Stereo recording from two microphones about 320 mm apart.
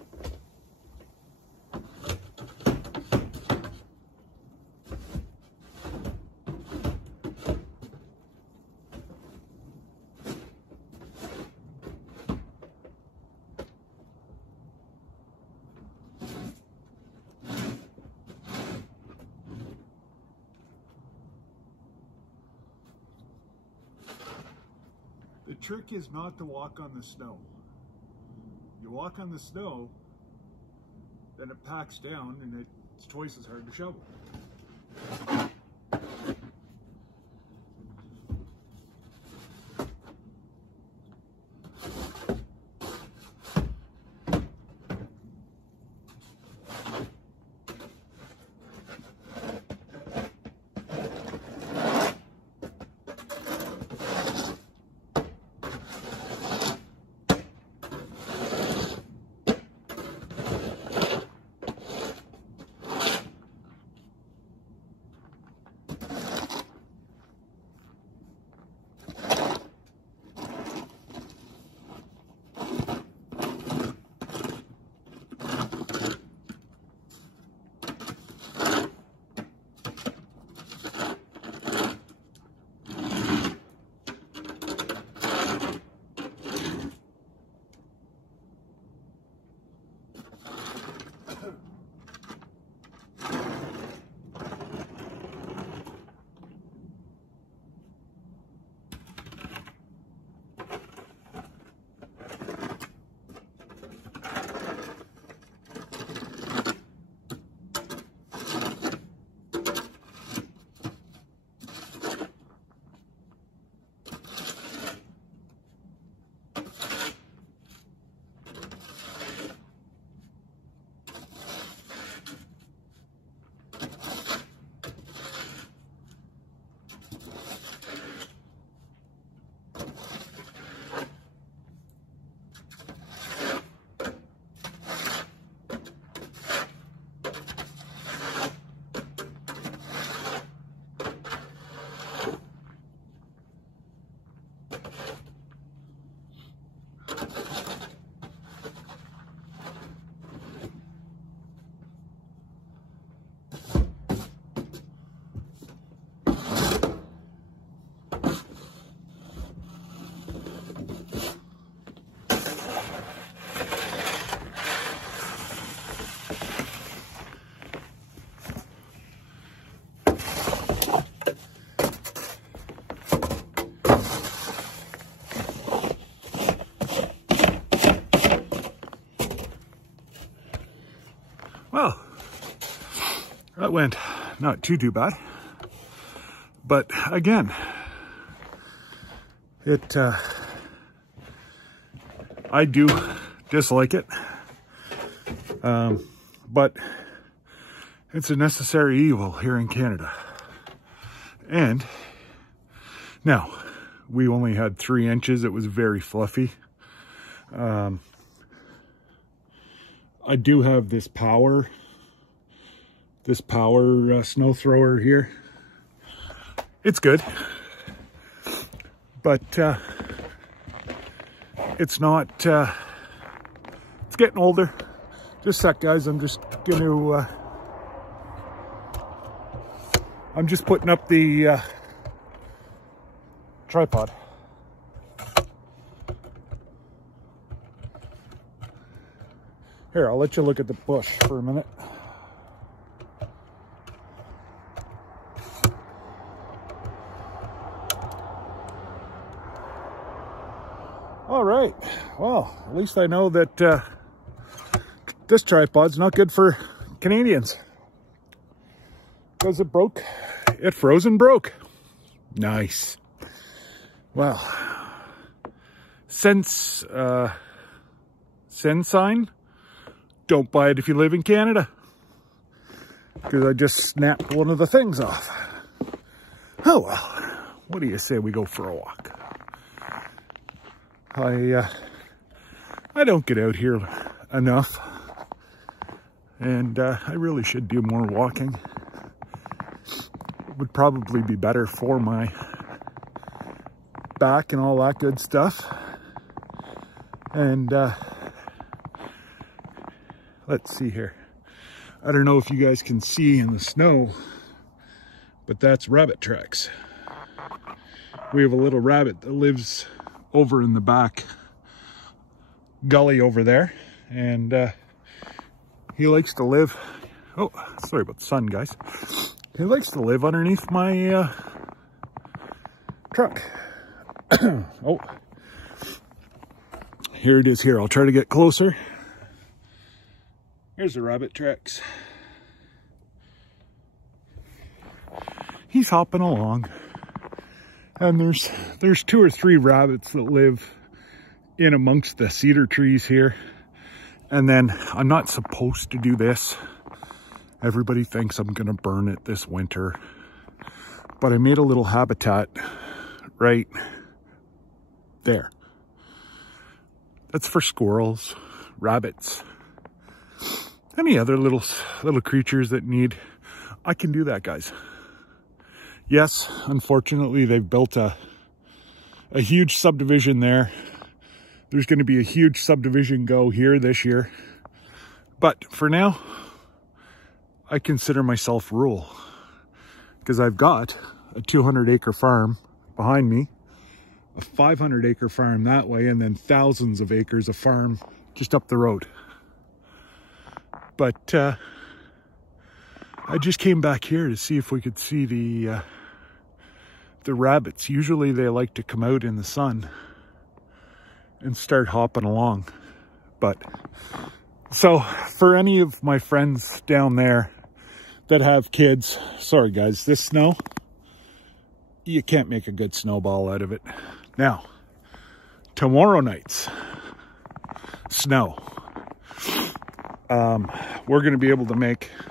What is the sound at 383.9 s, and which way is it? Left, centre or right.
Speech, left.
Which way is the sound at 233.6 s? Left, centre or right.
Centre.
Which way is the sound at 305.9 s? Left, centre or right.
Left.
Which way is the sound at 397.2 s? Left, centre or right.
Centre.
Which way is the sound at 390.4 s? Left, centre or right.
Centre.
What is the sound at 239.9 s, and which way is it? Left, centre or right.
Speech, centre.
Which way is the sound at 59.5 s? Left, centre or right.
Centre.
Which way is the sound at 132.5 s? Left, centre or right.
Centre.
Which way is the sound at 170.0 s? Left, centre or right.
Centre.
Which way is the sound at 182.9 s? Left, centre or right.
Centre.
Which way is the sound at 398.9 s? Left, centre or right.
Centre.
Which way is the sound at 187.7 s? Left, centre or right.
Centre.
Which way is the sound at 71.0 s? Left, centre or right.
Centre.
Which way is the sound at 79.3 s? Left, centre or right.
Centre.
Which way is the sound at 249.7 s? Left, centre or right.
Centre.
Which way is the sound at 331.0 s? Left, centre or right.
Left.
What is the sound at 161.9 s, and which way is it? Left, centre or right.
Vehicle, centre.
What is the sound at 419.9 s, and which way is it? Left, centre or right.
Speech, centre.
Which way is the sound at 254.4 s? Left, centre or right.
Centre.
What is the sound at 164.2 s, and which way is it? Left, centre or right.
Vehicle, centre.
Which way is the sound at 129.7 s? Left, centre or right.
Centre.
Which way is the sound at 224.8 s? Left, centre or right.
Centre.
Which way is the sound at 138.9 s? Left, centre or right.
Centre.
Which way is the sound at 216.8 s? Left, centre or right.
Centre.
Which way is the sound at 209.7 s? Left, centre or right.
Left.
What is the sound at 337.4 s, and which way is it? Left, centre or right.
Speech, centre.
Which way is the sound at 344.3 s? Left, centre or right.
Centre.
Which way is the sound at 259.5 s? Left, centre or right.
Centre.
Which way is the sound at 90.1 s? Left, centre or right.
Centre.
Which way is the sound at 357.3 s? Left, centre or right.
Centre.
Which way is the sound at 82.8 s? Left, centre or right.
Centre.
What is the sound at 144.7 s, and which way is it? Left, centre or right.
Printer, centre.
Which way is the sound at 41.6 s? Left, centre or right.
Centre.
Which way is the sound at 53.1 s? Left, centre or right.
Centre.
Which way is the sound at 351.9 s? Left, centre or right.
Centre.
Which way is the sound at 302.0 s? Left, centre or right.
Centre.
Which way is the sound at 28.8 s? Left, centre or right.
Centre.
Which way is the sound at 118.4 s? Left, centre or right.
Centre.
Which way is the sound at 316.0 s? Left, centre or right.
Centre.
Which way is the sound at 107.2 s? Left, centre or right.
Centre.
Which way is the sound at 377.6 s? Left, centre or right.
Centre.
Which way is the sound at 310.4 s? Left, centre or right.
Left.